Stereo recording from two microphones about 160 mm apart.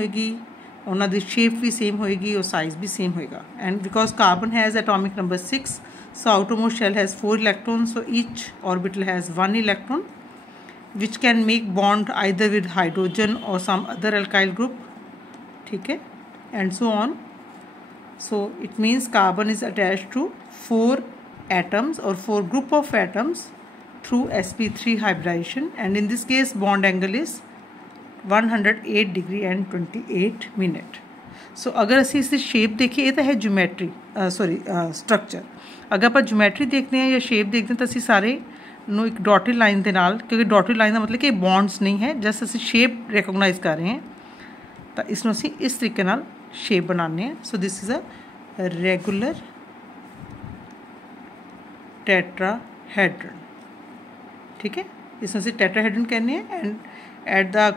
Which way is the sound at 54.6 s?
5° left (ahead or behind).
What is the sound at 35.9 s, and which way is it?
Speech, 5° right (ahead or behind).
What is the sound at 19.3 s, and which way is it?
A woman's voice, 10° left (ahead or behind).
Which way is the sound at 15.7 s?
10° left (ahead or behind).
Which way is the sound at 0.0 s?
10° left (ahead or behind).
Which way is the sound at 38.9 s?
5° right (ahead or behind).